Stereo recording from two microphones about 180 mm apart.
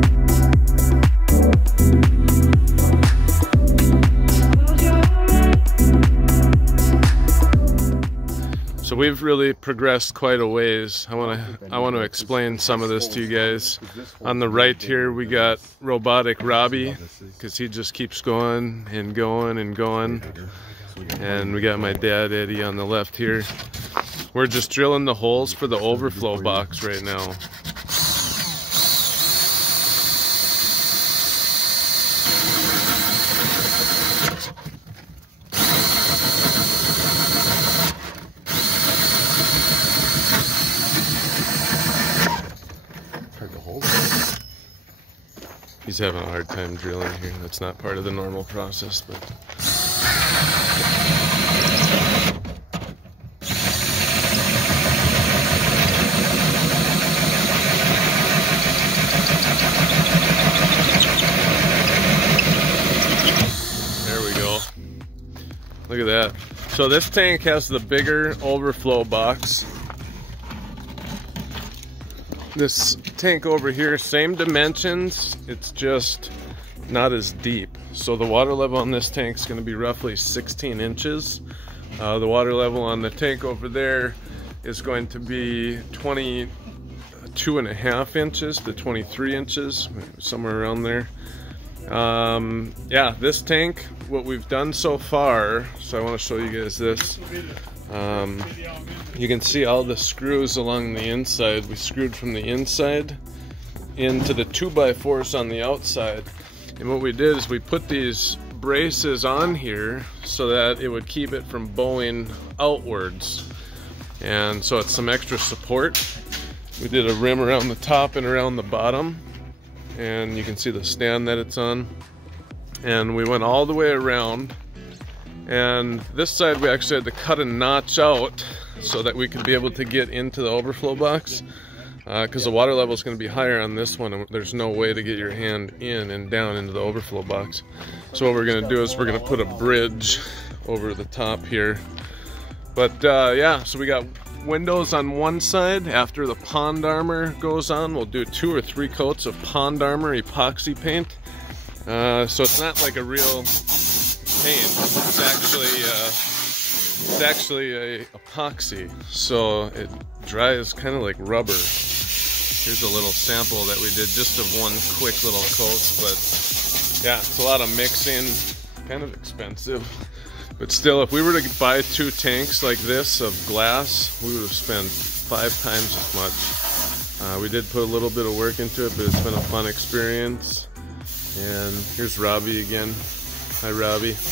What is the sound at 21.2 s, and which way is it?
Speech, 5° right (ahead or behind).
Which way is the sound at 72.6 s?
20° right (ahead or behind).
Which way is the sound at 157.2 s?
5° right (ahead or behind).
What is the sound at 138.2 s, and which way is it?
Speech, centre (ahead or behind).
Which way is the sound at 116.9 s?
5° right (ahead or behind).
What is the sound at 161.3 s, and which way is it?
Speech, 5° right (ahead or behind).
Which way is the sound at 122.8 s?
10° right (ahead or behind).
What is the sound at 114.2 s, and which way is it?
Speech, 5° right (ahead or behind).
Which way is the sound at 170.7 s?
5° right (ahead or behind).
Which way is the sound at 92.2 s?
10° right (ahead or behind).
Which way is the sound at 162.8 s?
Centre (ahead or behind).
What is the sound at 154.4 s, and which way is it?
Speech, 5° right (ahead or behind).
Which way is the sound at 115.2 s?
10° right (ahead or behind).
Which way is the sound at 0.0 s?
Centre (ahead or behind).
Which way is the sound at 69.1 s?
15° right (ahead or behind).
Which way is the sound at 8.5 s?
5° right (ahead or behind).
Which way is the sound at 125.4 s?
10° right (ahead or behind).